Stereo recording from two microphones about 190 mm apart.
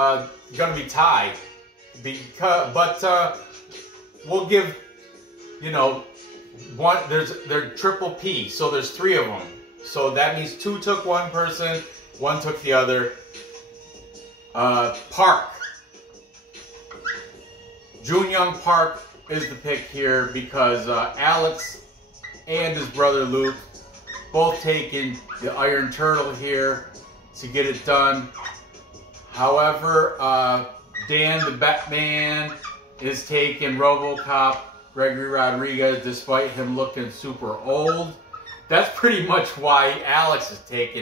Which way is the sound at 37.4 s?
10° left (ahead or behind).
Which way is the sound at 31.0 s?
15° left (ahead or behind).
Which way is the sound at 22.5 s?
15° left (ahead or behind).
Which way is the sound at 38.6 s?
10° left (ahead or behind).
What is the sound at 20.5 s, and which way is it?
Speech, 15° left (ahead or behind).